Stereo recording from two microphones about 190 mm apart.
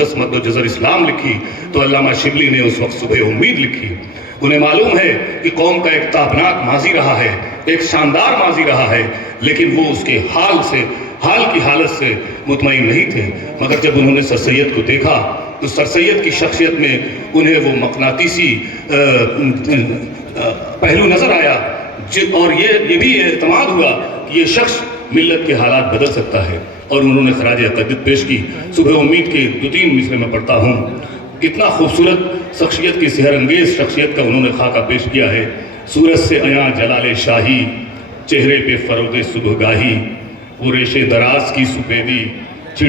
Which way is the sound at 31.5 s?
45° left (ahead or behind).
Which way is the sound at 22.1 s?
50° left (ahead or behind).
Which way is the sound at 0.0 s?
50° left (ahead or behind).